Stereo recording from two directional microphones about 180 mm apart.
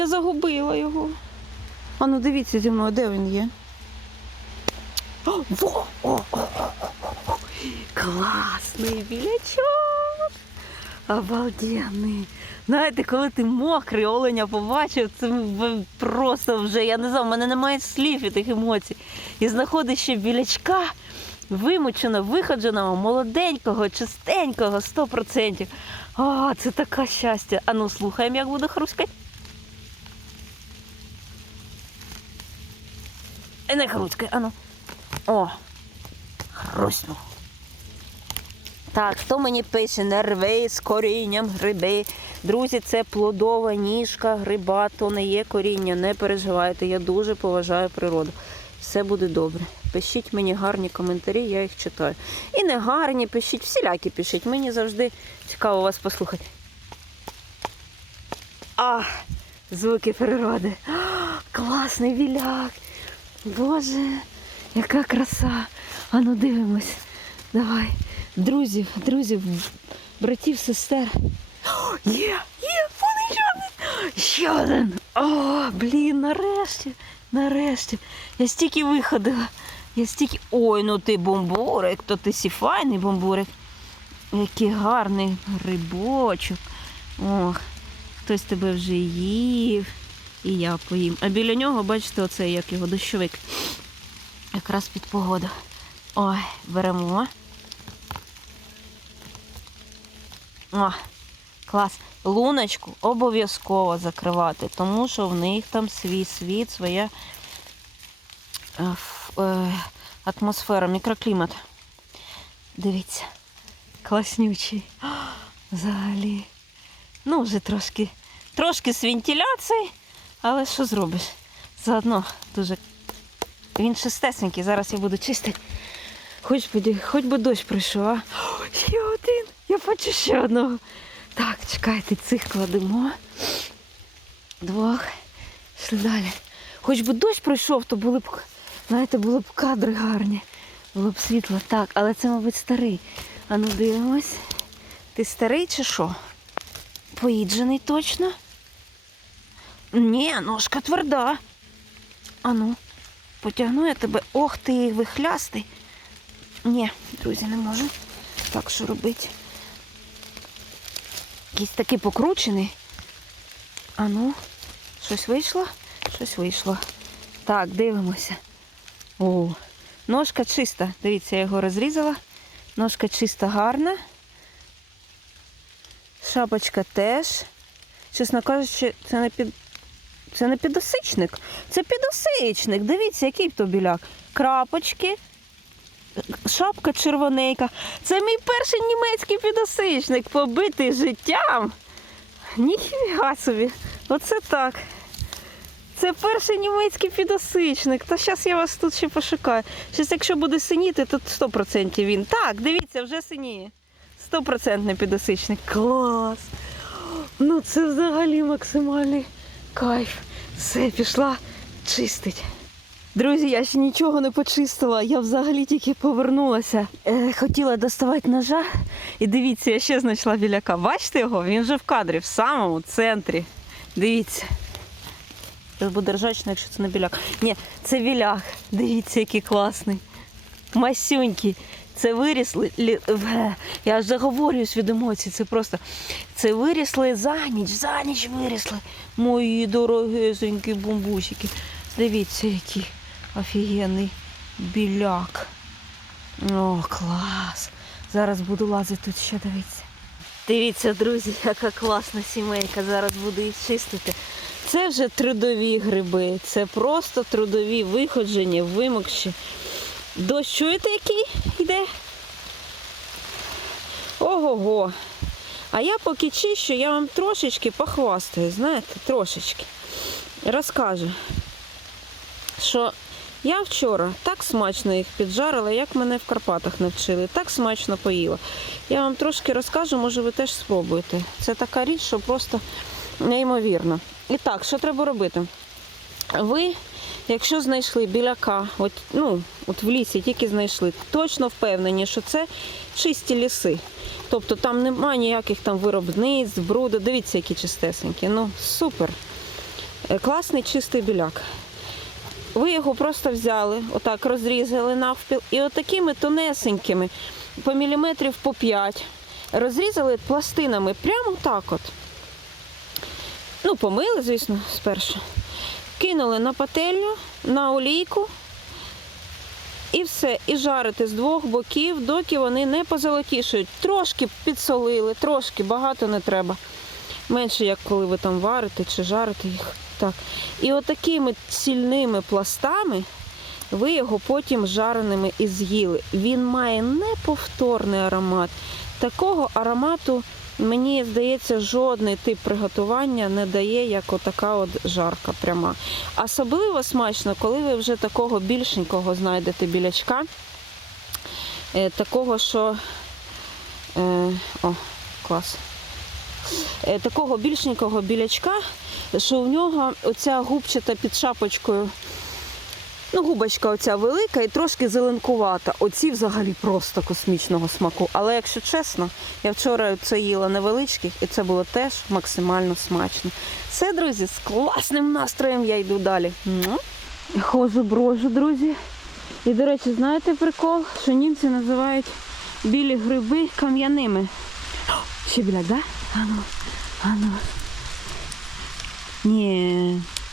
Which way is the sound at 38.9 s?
10° right (ahead or behind).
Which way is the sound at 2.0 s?
20° right (ahead or behind).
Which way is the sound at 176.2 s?
15° right (ahead or behind).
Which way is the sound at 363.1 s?
20° right (ahead or behind).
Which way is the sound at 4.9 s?
35° right (ahead or behind).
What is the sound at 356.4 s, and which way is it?
Speech, 25° right (ahead or behind).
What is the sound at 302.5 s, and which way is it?
Speech, 30° right (ahead or behind).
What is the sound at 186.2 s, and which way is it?
Speech, 10° right (ahead or behind).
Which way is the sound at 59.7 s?
10° right (ahead or behind).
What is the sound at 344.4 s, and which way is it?
Speech, 30° right (ahead or behind).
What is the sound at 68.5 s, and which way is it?
Speech, 25° right (ahead or behind).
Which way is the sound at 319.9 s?
30° right (ahead or behind).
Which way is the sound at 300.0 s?
30° right (ahead or behind).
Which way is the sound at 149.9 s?
5° left (ahead or behind).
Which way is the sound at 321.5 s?
30° right (ahead or behind).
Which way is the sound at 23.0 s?
10° right (ahead or behind).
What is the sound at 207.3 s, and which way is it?
Speech, 10° right (ahead or behind).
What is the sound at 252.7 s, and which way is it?
Speech, 5° right (ahead or behind).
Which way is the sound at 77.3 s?
5° right (ahead or behind).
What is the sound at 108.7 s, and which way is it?
Speech, centre (ahead or behind).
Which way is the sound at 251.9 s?
Centre (ahead or behind).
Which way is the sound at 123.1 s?
20° right (ahead or behind).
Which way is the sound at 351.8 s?
30° right (ahead or behind).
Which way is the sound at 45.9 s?
15° right (ahead or behind).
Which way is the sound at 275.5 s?
30° right (ahead or behind).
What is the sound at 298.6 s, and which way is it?
Rain, 25° right (ahead or behind).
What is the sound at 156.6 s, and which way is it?
Speech, centre (ahead or behind).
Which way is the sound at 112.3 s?
Centre (ahead or behind).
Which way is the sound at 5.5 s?
20° right (ahead or behind).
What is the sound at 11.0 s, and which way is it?
Speech, 5° right (ahead or behind).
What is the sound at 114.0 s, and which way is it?
Speech, centre (ahead or behind).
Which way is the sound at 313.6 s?
30° right (ahead or behind).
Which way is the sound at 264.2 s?
35° right (ahead or behind).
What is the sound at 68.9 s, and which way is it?
Speech, 25° right (ahead or behind).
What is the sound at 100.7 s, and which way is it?
Speech, 5° right (ahead or behind).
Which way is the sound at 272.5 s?
30° right (ahead or behind).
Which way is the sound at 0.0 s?
25° right (ahead or behind).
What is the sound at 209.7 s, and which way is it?
Speech, 5° left (ahead or behind).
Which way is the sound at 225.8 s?
15° right (ahead or behind).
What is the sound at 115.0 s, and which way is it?
Gasp, centre (ahead or behind).